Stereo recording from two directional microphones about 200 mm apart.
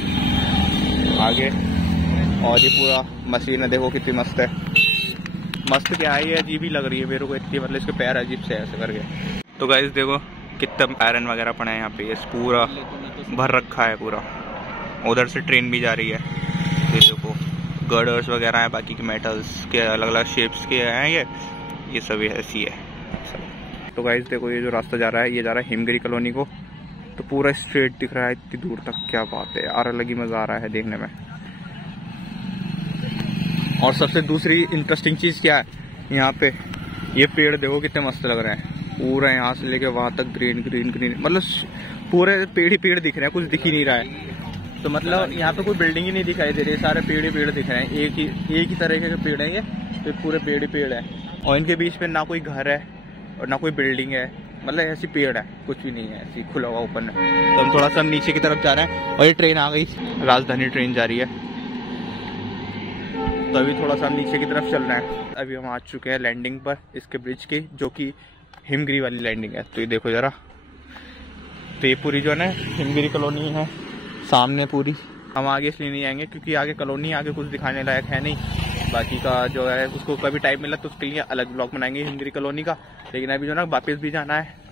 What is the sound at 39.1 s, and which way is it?
Speech, 15° left (ahead or behind).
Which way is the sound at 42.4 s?
15° left (ahead or behind).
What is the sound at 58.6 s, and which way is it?
Speech, 20° right (ahead or behind).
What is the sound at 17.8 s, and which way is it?
Speech, 10° left (ahead or behind).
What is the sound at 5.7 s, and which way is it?
Speech, 35° left (ahead or behind).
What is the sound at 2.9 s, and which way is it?
Speech, 20° left (ahead or behind).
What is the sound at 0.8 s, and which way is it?
Vehicle, 55° left (ahead or behind).